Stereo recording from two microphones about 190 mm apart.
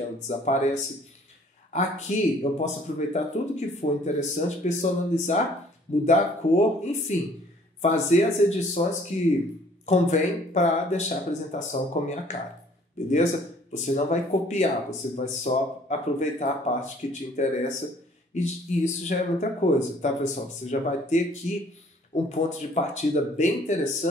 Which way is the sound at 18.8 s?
40° left (ahead or behind).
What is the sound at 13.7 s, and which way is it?
Speech, 35° left (ahead or behind).